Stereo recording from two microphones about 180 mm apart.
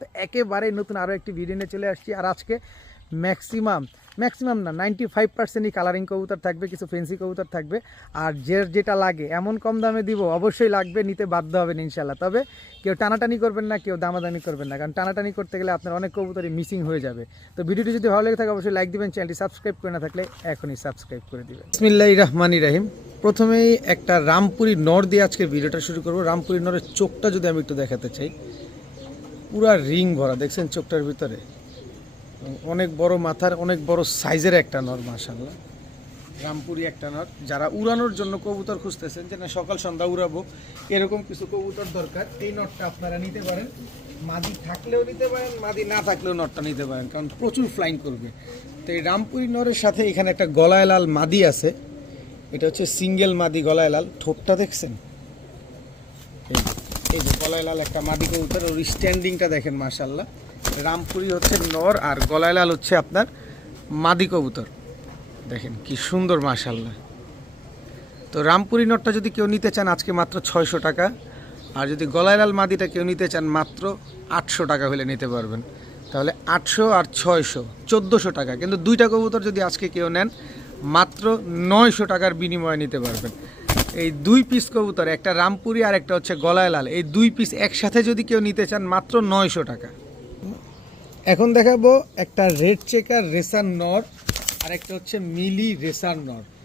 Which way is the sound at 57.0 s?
40° left (ahead or behind).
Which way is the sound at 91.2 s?
45° left (ahead or behind).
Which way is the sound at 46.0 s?
35° left (ahead or behind).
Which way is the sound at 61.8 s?
5° left (ahead or behind).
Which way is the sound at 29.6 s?
30° left (ahead or behind).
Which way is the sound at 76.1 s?
20° left (ahead or behind).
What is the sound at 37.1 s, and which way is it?
A man's voice, 25° left (ahead or behind).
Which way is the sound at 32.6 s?
20° left (ahead or behind).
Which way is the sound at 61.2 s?
20° left (ahead or behind).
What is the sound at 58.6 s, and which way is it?
Speech, 50° left (ahead or behind).